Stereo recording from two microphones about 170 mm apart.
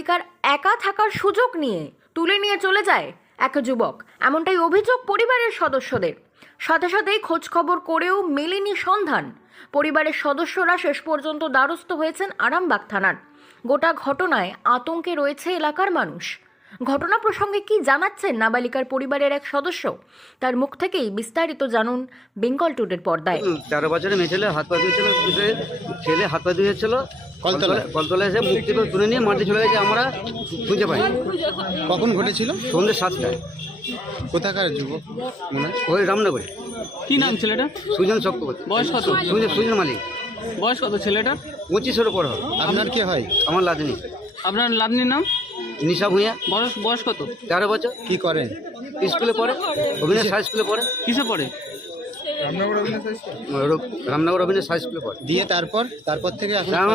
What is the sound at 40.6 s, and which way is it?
Speech, 25° left (ahead or behind).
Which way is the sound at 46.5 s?
20° left (ahead or behind).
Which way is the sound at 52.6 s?
75° left (ahead or behind).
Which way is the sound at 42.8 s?
35° right (ahead or behind).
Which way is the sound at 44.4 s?
20° left (ahead or behind).